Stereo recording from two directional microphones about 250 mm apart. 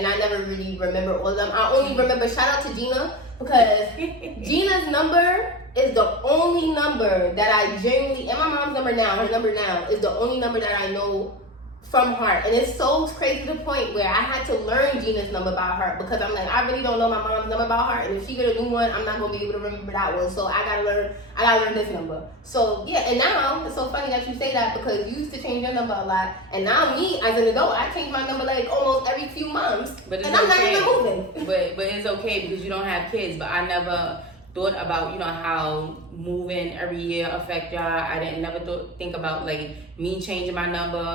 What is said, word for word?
and I never really remember all of them. I only remember, shout out to Gina, because Gina's number is the only number that I genuinely, and my mom's number now, her number now, is the only number that I know from heart. And it's so crazy to the point where I had to learn Gina's number by heart, because I'm like, I really don't know my mom's number by heart, and if she get a new one, I'm not gonna be able to remember that one. So I gotta learn, I gotta learn this number. So yeah, and now it's so funny that you say that, because you used to change your number a lot, and now me as an adult, I change my number like almost every few months, but it's and I'm okay. not even moving. But but it's okay because you don't have kids. But I never thought about, you know, how moving every year affect y'all. I didn't never th- think about like me changing my number.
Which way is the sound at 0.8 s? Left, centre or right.
Centre.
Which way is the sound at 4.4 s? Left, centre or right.
Centre.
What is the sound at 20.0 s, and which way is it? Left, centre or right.
A woman's voice, centre.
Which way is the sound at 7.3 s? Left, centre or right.
Centre.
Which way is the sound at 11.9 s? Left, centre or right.
Centre.